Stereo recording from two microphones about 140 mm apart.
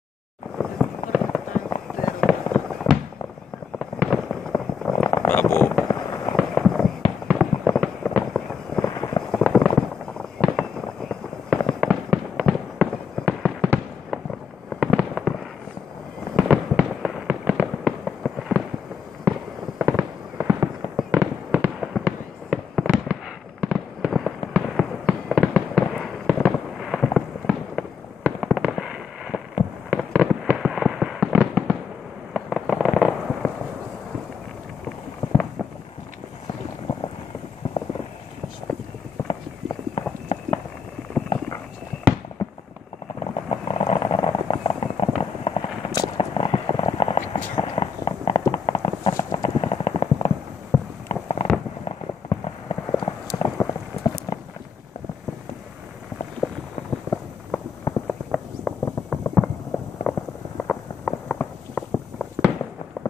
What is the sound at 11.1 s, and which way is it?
Fireworks, 5° left (ahead or behind).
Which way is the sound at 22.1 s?
5° right (ahead or behind).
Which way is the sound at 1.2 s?
10° left (ahead or behind).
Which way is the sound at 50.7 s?
30° left (ahead or behind).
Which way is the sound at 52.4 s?
40° left (ahead or behind).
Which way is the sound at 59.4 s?
5° left (ahead or behind).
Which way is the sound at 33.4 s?
10° left (ahead or behind).